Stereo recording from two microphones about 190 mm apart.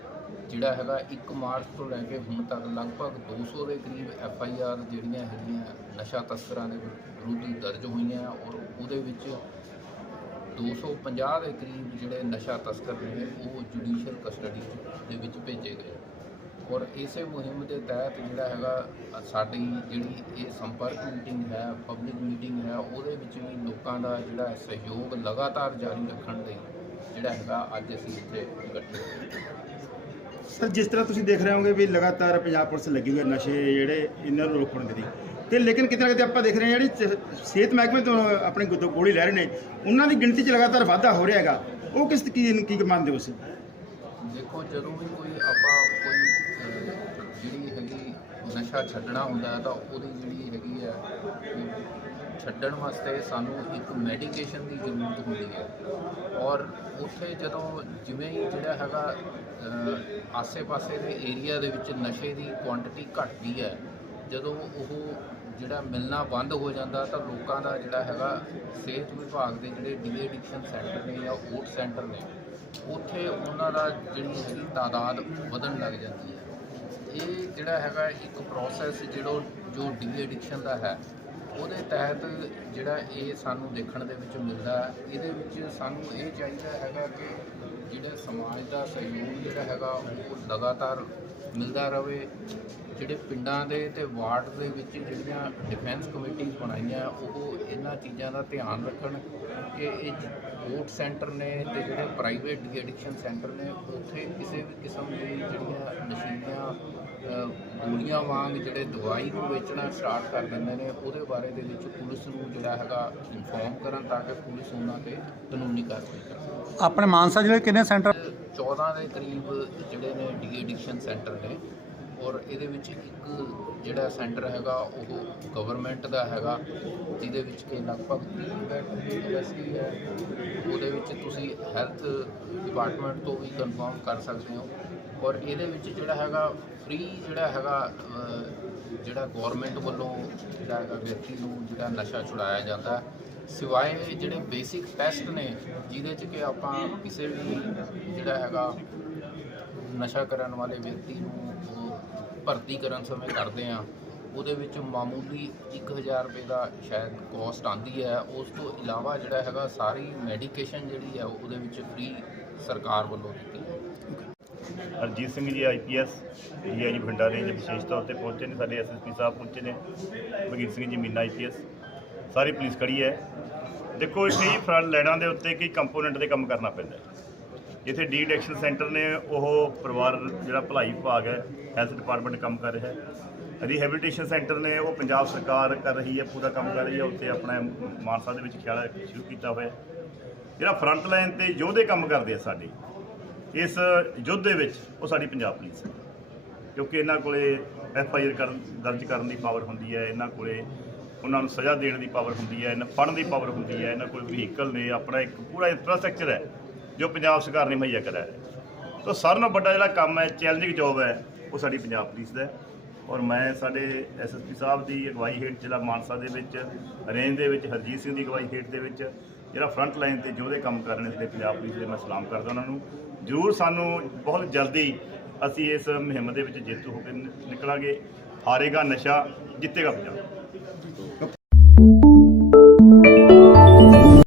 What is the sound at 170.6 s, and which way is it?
Speech, centre (ahead or behind).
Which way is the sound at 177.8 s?
5° left (ahead or behind).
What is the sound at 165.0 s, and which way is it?
Speech, 5° left (ahead or behind).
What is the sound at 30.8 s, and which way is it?
A man's voice, 55° left (ahead or behind).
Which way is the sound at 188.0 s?
10° right (ahead or behind).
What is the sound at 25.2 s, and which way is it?
A man's voice, 10° left (ahead or behind).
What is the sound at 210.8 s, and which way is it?
A man's voice, 10° right (ahead or behind).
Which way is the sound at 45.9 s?
55° left (ahead or behind).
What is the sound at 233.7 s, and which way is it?
Music, 20° left (ahead or behind).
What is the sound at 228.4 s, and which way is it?
A man's voice, 5° right (ahead or behind).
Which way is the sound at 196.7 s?
15° right (ahead or behind).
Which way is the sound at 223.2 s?
10° right (ahead or behind).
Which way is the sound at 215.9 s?
10° right (ahead or behind).